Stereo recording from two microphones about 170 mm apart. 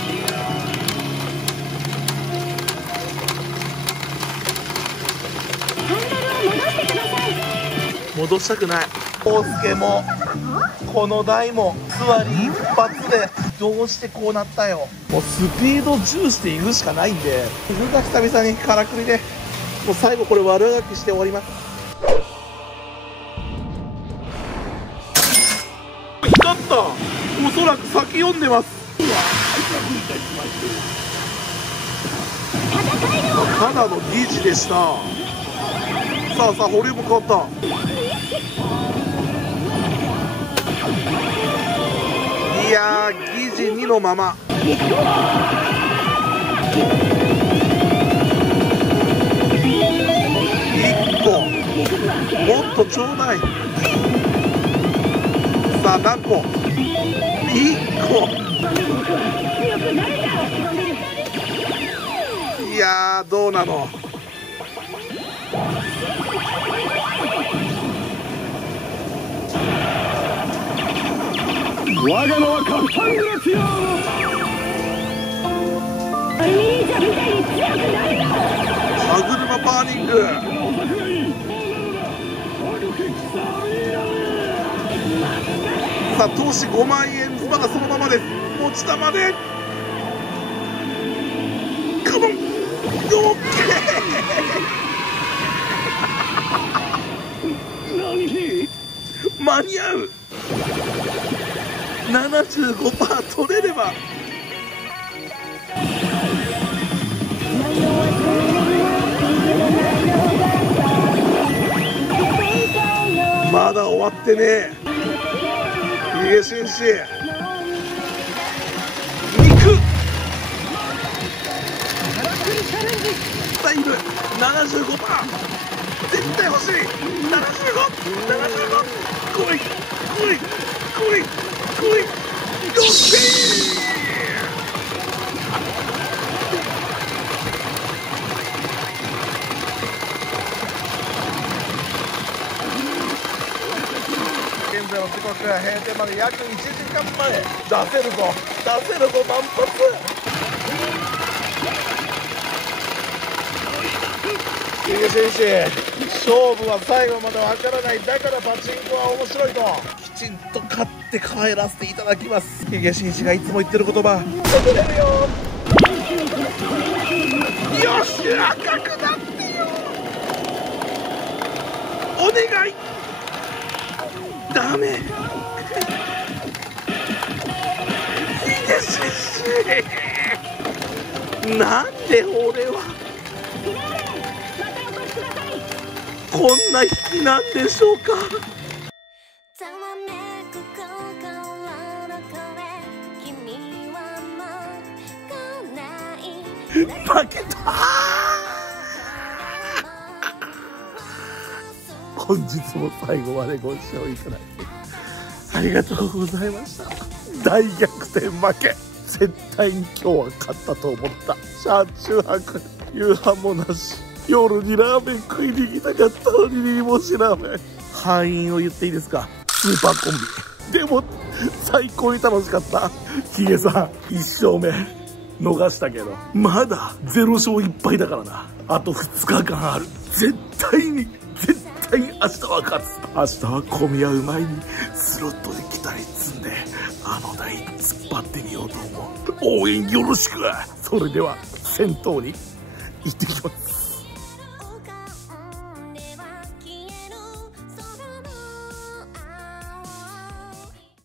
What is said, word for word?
戻したくない。康介もこの台も座り一発でどうしてこうなったよ。もうスピード重視でいくしかないんで、僕が久々にからくりでもう最後これ悪あがきして終わります。光った。おそらく先読んでます。ただの疑似でした。さあさあ保留も変わった。いやー疑似にのまま。いっこもっとちょうだい。さあ何個。いっこ。いやーどうなの。我が名はカプタングラツよ。忍者みたいに強くなるよ。歯車パーニング。さあ投資ごまんえんまだそのままです。持ち玉でカモン。オッケー間に合う。ななじゅうごパーセント 取れれば。まだ終わってねえ。ヒゲ紳士肉絶対いる。 ななじゅうごパーセント 絶対欲しい。ななじゅうご、ななじゅうご、来い来い来い来い。よっしー。現在の時刻は閉店まで約いちじかんまで。出せるぞ出せるぞ満発。ヒゲ選手勝負は最後までわからない。だからパチンコは面白いときちんと勝って帰らせていただきます。ヒゲ紳士がいつも言ってる言葉作れるよ。よし赤くなってよお願い。ダメヒゲ紳士なんで俺はこんな引きなんでしょうか。負けた。本日も最後までご視聴いただきありがとうございました。大逆転負け。絶対に今日は勝ったと思った。車中泊夕飯もなし。夜にラーメン食いに行きたかったのににもしラーメン。敗因を言っていいですか。スーパーコンビでも最高に楽しかった。ヒゲさんいっ勝目逃したけどまだゼロ勝いっぱいだからな。あとふつかかんある。絶対に絶対に明日は勝つ。明日は混み合う前にスロットで期待積んであの台突っ張ってみようと思う。応援よろしく。それでは戦闘に行ってきます。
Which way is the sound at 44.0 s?
15° left (ahead or behind).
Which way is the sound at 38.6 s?
Centre (ahead or behind).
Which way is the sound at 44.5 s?
Centre (ahead or behind).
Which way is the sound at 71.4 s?
Centre (ahead or behind).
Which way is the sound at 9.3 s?
10° left (ahead or behind).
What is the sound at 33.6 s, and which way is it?
Speech, 15° left (ahead or behind).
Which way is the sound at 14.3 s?
10° left (ahead or behind).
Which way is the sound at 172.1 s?
15° left (ahead or behind).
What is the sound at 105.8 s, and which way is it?
Music, centre (ahead or behind).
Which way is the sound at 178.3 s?
15° left (ahead or behind).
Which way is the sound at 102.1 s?
15° left (ahead or behind).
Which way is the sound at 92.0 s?
20° left (ahead or behind).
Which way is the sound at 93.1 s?
20° left (ahead or behind).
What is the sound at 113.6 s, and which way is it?
Speech, 15° left (ahead or behind).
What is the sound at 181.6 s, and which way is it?
Speech, 10° left (ahead or behind).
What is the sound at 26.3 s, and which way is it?
Music, 5° left (ahead or behind).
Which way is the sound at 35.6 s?
Centre (ahead or behind).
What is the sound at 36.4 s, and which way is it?
Speech, 20° left (ahead or behind).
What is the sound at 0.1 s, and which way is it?
Music, 5° left (ahead or behind).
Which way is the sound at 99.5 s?
15° left (ahead or behind).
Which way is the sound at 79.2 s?
20° left (ahead or behind).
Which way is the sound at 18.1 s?
20° left (ahead or behind).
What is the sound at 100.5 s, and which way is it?
Music, centre (ahead or behind).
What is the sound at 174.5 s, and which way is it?
Speech, 15° left (ahead or behind).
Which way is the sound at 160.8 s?
35° right (ahead or behind).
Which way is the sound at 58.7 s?
Centre (ahead or behind).